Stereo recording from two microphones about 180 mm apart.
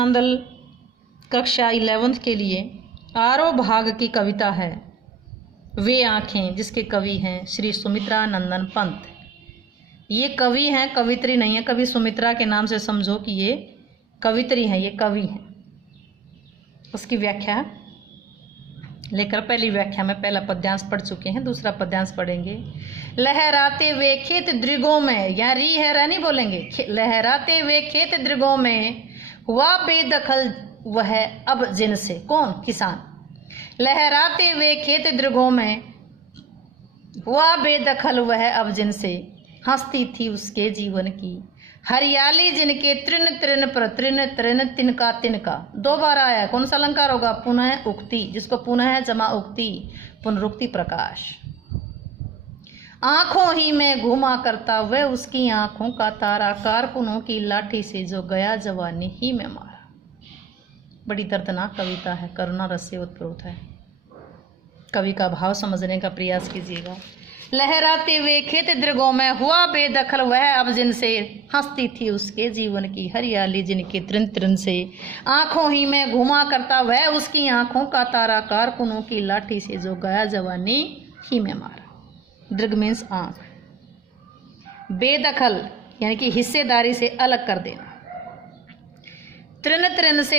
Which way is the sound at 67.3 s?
10° left (ahead or behind).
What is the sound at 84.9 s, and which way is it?
A man's voice, 15° left (ahead or behind).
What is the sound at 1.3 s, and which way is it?
A woman's voice, 30° left (ahead or behind).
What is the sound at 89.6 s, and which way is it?
A man's voice, 15° left (ahead or behind).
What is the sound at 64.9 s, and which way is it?
A woman's voice, 20° left (ahead or behind).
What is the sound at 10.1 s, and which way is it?
A woman's voice, 15° left (ahead or behind).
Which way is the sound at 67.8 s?
10° left (ahead or behind).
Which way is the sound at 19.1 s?
20° left (ahead or behind).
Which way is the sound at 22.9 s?
15° left (ahead or behind).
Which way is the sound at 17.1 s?
15° left (ahead or behind).